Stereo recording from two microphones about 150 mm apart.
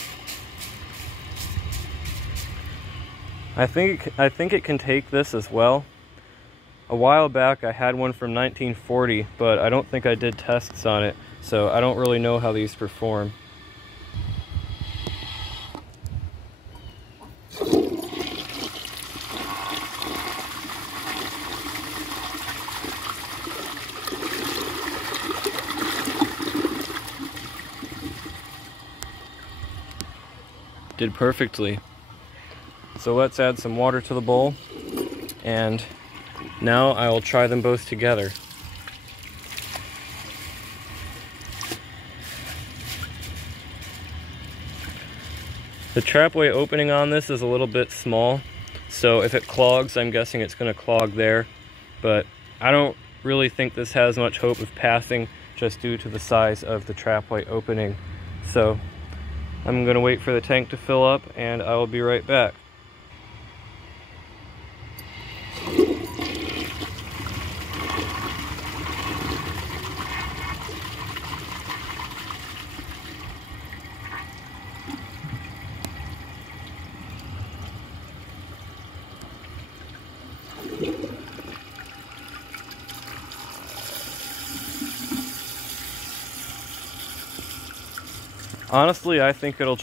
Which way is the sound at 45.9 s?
10° right (ahead or behind).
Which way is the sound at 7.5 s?
15° right (ahead or behind).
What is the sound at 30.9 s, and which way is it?
Speech, 10° right (ahead or behind).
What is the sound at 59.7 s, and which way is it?
Speech, 15° right (ahead or behind).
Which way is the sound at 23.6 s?
15° right (ahead or behind).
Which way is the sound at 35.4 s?
15° right (ahead or behind).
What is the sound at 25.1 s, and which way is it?
Trickle, 15° right (ahead or behind).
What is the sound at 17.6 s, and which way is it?
Toilet flush, 20° right (ahead or behind).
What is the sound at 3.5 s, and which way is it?
Speech, 20° right (ahead or behind).